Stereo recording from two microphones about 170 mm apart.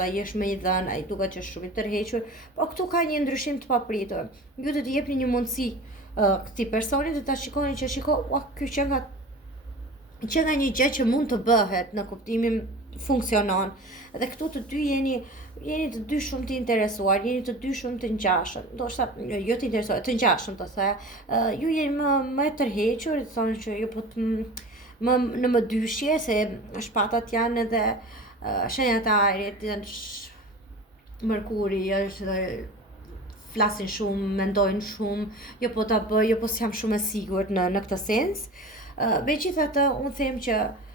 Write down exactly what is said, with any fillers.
ешь майдан, ай туга чашу витърхечу, пак тука ни ндруshim të papritur. Ju do të jepni një mundësi uh, këtij personi të ta shikoni që shiko, ua ky që nga që nga një gjë që mund të bëhet në kuptimin funksionon. Dhe këtu të dy jeni jeni të dy shumë të interesuar, jeni të dy shumë të ngjashëm. Ndoshta jo të interesuar, të ngjashëm të thëja. Uh, ju jeni më më të tërhequr, të thonë që ju po të më në më dyshje se shpatat janë edhe uh, shenjat e ajrit, janë Merkuri, është flasin shumë, mendojnë shumë, jo po ta bëj, jo po s'jam shumë e sigurt në në këtë sens. Uh, Megjithatë, unë them që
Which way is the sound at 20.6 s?
50° left (ahead or behind).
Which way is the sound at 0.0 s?
55° left (ahead or behind).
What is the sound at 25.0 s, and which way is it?
A woman's voice, 60° left (ahead or behind).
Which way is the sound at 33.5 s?
60° left (ahead or behind).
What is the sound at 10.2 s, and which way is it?
Speech, 55° left (ahead or behind).